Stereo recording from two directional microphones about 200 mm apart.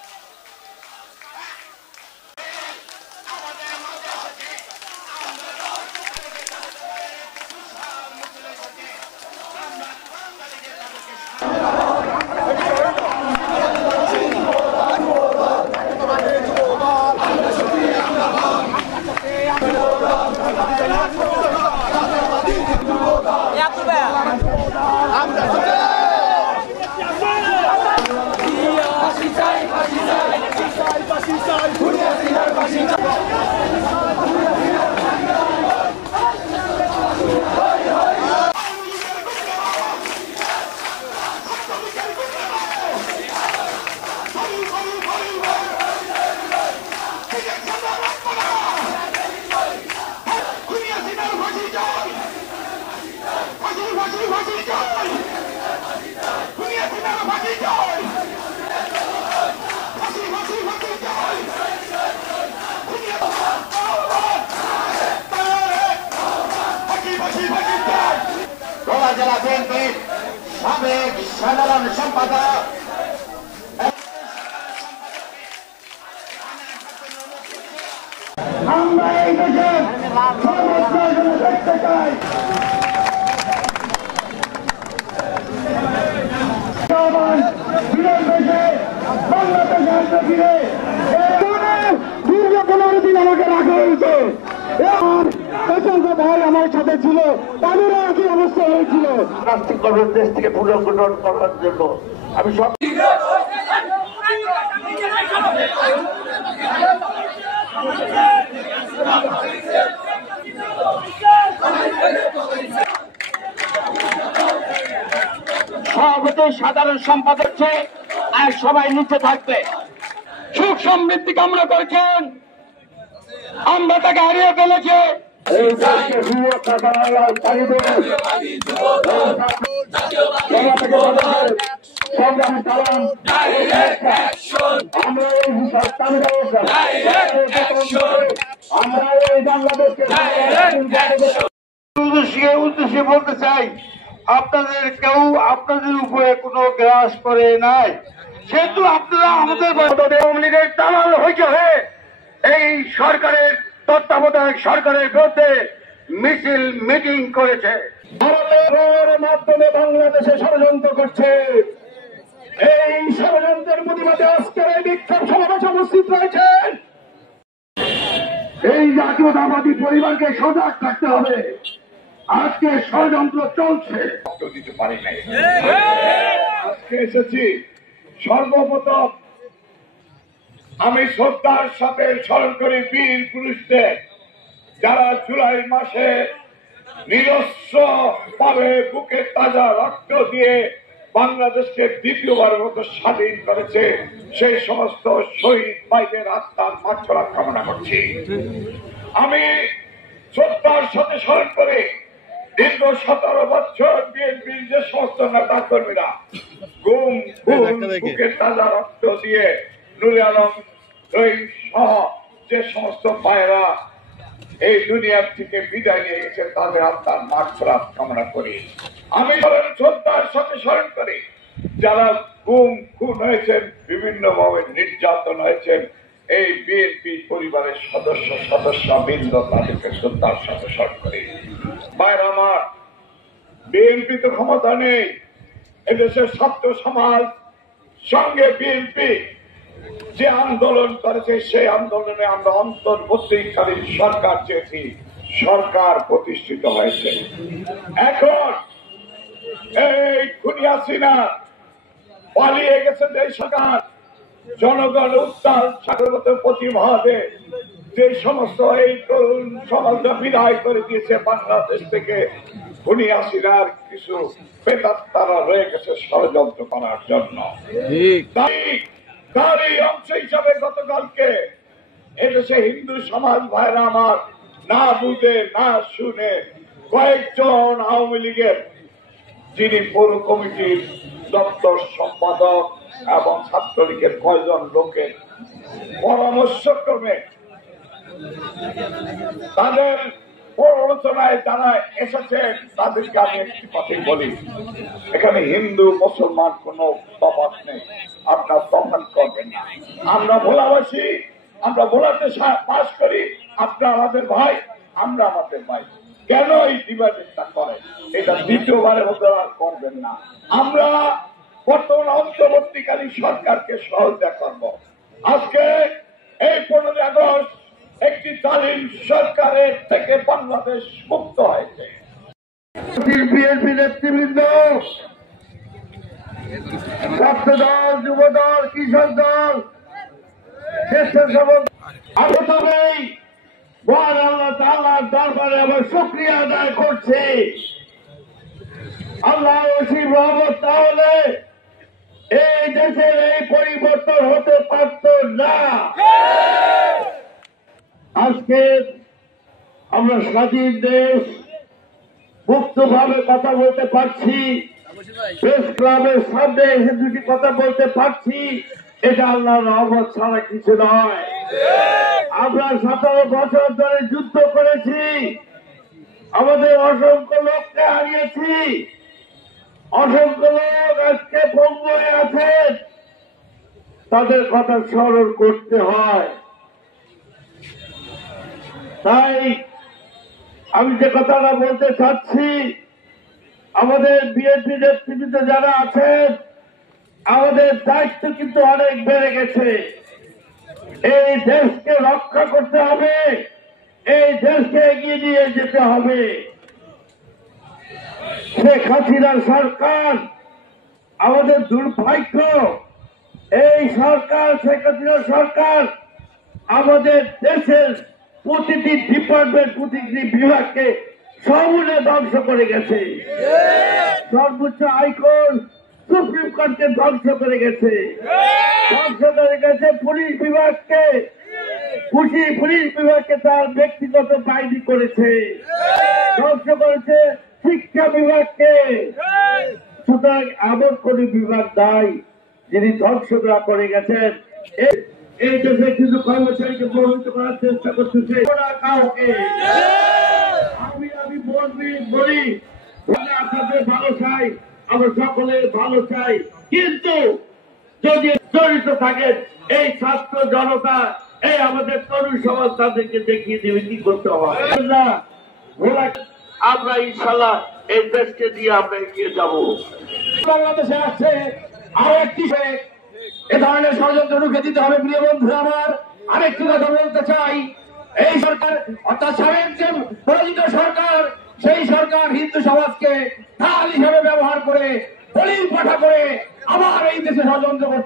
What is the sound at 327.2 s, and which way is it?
A man's voice, 60° left (ahead or behind).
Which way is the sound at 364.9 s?
45° left (ahead or behind).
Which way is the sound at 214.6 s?
40° left (ahead or behind).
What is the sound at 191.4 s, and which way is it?
Speech, 45° left (ahead or behind).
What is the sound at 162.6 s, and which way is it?
A man's voice, 50° left (ahead or behind).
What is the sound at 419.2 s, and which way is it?
A man's voice, 50° left (ahead or behind).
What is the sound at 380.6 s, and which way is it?
A man's voice, 45° left (ahead or behind).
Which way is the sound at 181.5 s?
35° left (ahead or behind).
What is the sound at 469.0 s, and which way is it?
A man's voice, 55° left (ahead or behind).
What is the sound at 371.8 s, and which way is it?
A man's voice, 40° left (ahead or behind).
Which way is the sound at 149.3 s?
20° left (ahead or behind).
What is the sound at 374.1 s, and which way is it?
A man's voice, 45° left (ahead or behind).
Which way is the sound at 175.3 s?
60° right (ahead or behind).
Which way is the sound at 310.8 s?
25° left (ahead or behind).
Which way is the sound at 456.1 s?
5° right (ahead or behind).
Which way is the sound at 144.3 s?
15° left (ahead or behind).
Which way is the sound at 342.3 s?
50° left (ahead or behind).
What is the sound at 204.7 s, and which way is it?
Speech, 40° left (ahead or behind).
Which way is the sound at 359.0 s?
40° left (ahead or behind).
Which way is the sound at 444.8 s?
65° right (ahead or behind).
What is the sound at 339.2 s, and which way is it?
A man's voice, 50° left (ahead or behind).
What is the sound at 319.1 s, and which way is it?
A man's voice, 25° left (ahead or behind).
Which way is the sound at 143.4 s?
20° left (ahead or behind).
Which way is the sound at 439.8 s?
40° right (ahead or behind).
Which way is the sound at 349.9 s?
45° left (ahead or behind).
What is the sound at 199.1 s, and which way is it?
Speech, 35° left (ahead or behind).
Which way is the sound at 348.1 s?
45° left (ahead or behind).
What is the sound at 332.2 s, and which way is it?
Speech, 50° left (ahead or behind).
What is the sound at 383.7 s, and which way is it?
A man's voice, 45° left (ahead or behind).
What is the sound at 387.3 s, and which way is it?
A man's voice, 45° left (ahead or behind).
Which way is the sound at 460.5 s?
35° left (ahead or behind).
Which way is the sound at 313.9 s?
35° left (ahead or behind).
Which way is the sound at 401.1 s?
50° left (ahead or behind).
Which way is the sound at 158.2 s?
55° left (ahead or behind).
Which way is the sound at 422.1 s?
50° left (ahead or behind).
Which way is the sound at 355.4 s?
45° left (ahead or behind).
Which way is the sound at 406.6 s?
50° left (ahead or behind).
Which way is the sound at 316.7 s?
25° left (ahead or behind).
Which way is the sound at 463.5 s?
50° left (ahead or behind).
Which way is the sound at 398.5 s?
45° left (ahead or behind).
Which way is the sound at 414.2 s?
45° left (ahead or behind).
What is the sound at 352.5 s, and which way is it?
A man's voice, 45° left (ahead or behind).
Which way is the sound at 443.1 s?
50° right (ahead or behind).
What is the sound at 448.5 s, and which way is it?
A man's voice, 25° right (ahead or behind).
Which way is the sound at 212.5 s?
40° left (ahead or behind).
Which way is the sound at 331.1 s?
60° left (ahead or behind).